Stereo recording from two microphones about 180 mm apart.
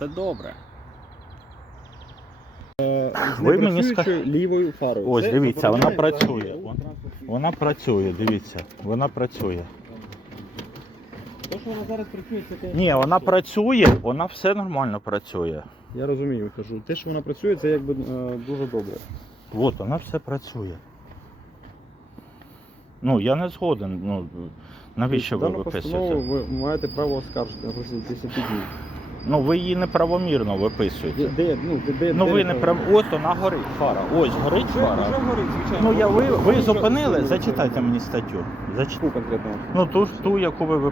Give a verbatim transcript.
Це добре. Ви мені скажете лівою фарою. Ось, це дивіться, вона працює. Вона, вона працює, дивіться, вона працює. То, що вона зараз працює, це те... Ні, вона працює, вона все нормально працює. Я розумію, кажу. Те, що вона працює, це якби е, дуже добре. От, вона все працює. Ну, я не згоден. Ну, навіщо ви виписуєте? Ви маєте право оскаржити на протязі десяти днів. Ну, ви її неправомірно виписуєте. Де, ну, де, де, ну, ви не прав... Ось вона горить, фара. Ось, горить вже, фара. Вже горить, звичайно. Ну, я, ви, ви зупинили? Зачитайте мені статтю. Зачит... Яку конкретно? Ну, ту, ту, яку ви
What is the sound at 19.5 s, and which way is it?
Speech, 20° left (ahead or behind).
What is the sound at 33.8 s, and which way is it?
Speech, 30° left (ahead or behind).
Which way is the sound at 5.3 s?
15° left (ahead or behind).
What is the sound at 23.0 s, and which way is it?
Speech, 5° left (ahead or behind).